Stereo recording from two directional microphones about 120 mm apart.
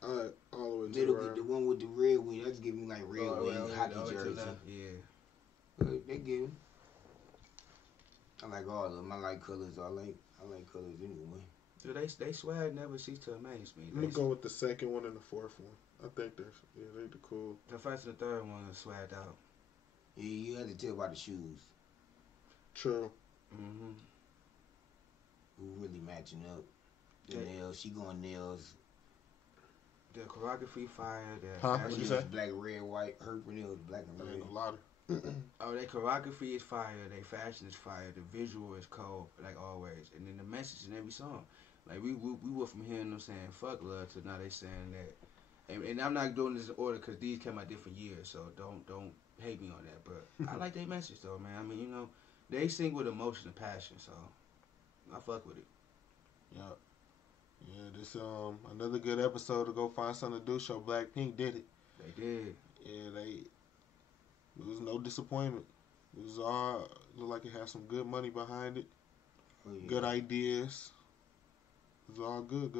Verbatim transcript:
Uh, all the way to Middle, the, the one with the red wing. That's giving like red oh, wing right, hockey jersey. Yeah. But they give them. I like all of them. I like colors. I like I like colors anyway. So they they swag never cease to amaze me. Let me go with the second one and the fourth one. I think they're yeah they the cool. The first and the third one is swagged out. Yeah, you had to tell by the shoes. True. Mhm. Who really matching up? The yeah. nails. She going nails. The choreography fire. The huh? What you say? Black, red, white. Her nails black and red. A lot of. Oh, their choreography is fire. Their fashion is fire. The visual is cold, like always. And then the message in every song. Like, we we, we went from hearing them saying, fuck love, to now they saying that. And, and I'm not doing this in order because these came out different years, so don't don't hate me on that. But I like their message, though, man. I mean, you know, they sing with emotion and passion, so I fuck with it. Yep. Yeah, this um another good episode to go find something to do. Show Blackpink did it. They did. Yeah, they... It was no disappointment. It was all looked like it had some good money behind it. Oh, yeah. Good ideas. It was all good. good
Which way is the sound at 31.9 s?
Centre (ahead or behind).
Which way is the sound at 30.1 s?
20° right (ahead or behind).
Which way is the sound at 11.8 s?
15° right (ahead or behind).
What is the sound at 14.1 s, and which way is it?
Speech, 15° left (ahead or behind).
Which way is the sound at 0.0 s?
10° left (ahead or behind).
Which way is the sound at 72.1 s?
10° left (ahead or behind).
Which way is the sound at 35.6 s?
15° right (ahead or behind).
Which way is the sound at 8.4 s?
Centre (ahead or behind).